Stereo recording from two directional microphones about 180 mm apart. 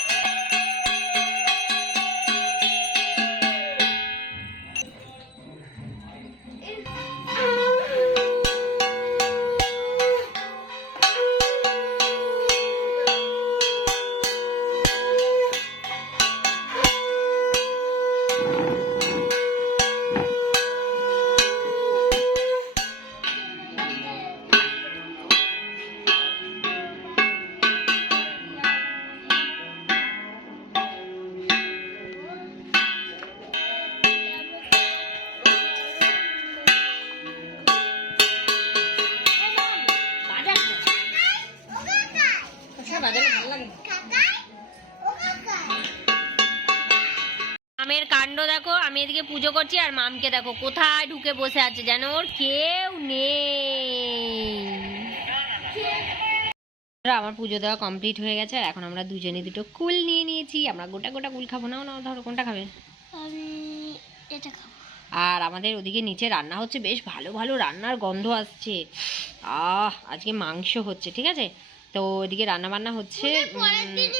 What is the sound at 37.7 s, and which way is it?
Cowbell, 30° right (ahead or behind).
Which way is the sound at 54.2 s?
30° right (ahead or behind).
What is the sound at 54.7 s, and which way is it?
Music, 50° right (ahead or behind).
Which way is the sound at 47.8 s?
5° right (ahead or behind).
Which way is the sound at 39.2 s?
35° right (ahead or behind).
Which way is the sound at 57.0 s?
Centre (ahead or behind).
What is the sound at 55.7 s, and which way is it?
Music, 50° right (ahead or behind).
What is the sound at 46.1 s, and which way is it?
Music, 25° right (ahead or behind).